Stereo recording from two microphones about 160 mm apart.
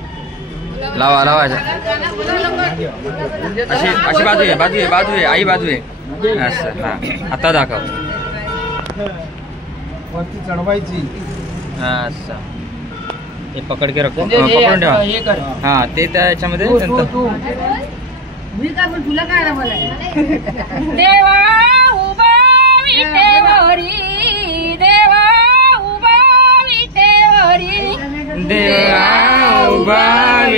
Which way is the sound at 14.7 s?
15° right (ahead or behind).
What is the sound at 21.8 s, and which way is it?
Female singing, 90° right.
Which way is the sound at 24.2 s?
90° right.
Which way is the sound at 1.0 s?
20° right (ahead or behind).